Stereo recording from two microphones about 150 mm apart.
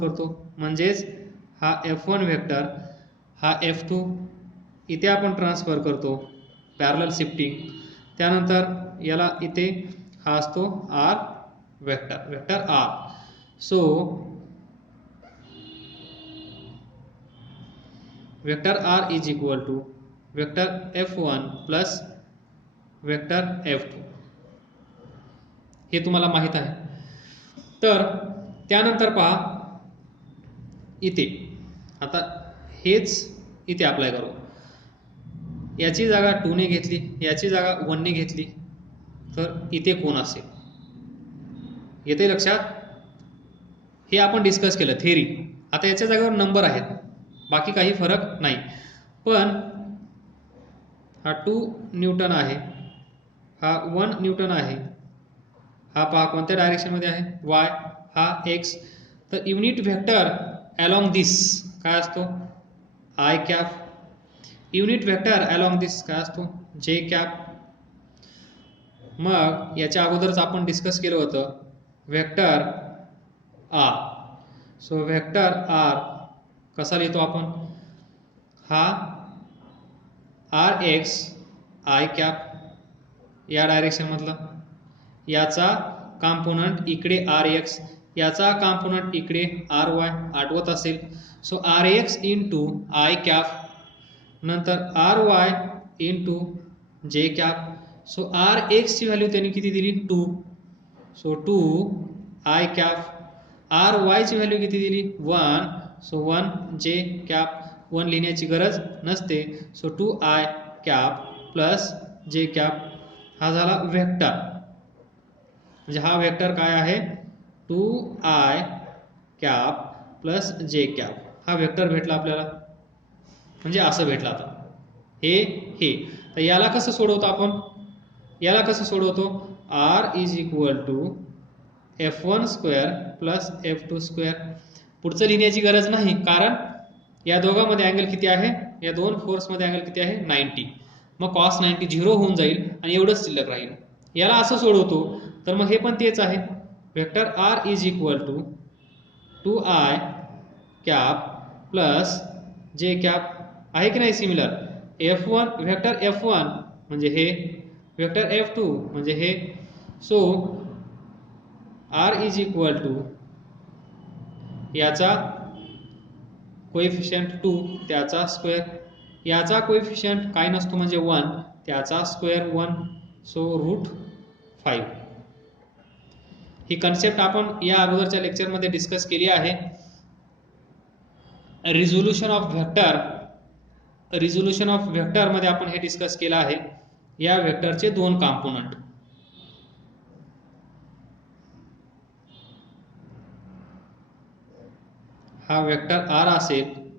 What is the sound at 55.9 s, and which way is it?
A man's voice, 70° right (ahead or behind).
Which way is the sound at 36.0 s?
70° right (ahead or behind).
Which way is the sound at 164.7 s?
55° right (ahead or behind).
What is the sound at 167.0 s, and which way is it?
A man's voice, 55° right (ahead or behind).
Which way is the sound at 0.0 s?
75° right (ahead or behind).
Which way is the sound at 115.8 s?
60° right (ahead or behind).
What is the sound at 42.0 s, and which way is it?
Speech, 70° right (ahead or behind).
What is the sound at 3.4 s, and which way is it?
A man's voice, 60° right (ahead or behind).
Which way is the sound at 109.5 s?
65° right (ahead or behind).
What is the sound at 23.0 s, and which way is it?
Speech, 70° right (ahead or behind).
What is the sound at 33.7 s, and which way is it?
Speech, 65° right (ahead or behind).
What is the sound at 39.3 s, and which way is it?
A man's voice, 65° right (ahead or behind).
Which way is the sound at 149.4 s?
55° right (ahead or behind).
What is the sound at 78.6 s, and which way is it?
A man's voice, 60° right (ahead or behind).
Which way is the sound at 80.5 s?
60° right (ahead or behind).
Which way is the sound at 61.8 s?
60° right (ahead or behind).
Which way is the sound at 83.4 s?
60° right (ahead or behind).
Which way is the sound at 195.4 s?
60° right (ahead or behind).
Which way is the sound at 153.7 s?
55° right (ahead or behind).